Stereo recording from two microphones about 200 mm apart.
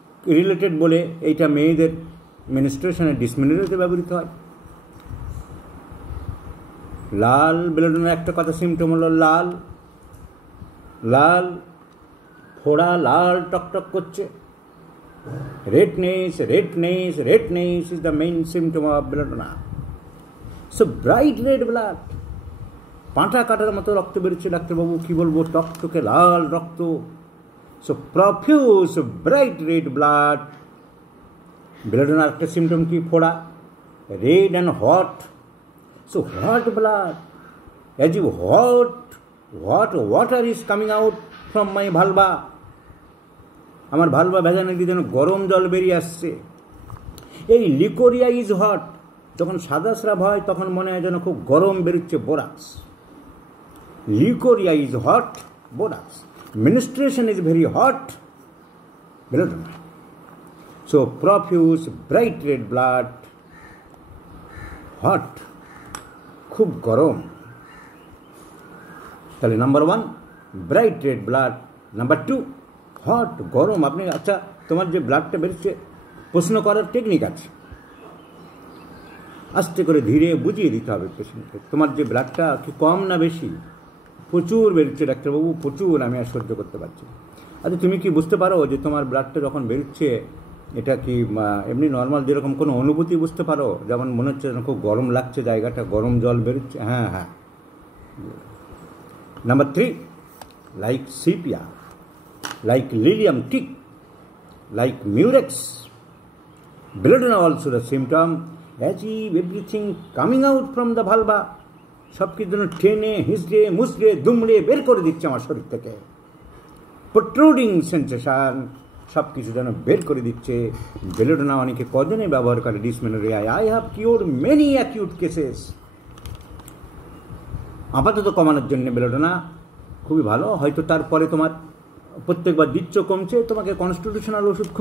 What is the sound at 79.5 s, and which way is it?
A man's voice, 25° left (ahead or behind).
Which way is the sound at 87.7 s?
25° left (ahead or behind).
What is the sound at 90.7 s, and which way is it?
Speech, 20° right (ahead or behind).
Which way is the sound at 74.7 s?
20° left (ahead or behind).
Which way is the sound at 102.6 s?
25° right (ahead or behind).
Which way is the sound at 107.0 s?
25° left (ahead or behind).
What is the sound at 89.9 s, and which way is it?
Speech, 25° left (ahead or behind).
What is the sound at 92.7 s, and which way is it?
A man's voice, 25° left (ahead or behind).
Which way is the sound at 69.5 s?
20° left (ahead or behind).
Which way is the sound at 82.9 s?
10° left (ahead or behind).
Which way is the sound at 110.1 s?
20° left (ahead or behind).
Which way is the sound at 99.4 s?
20° left (ahead or behind).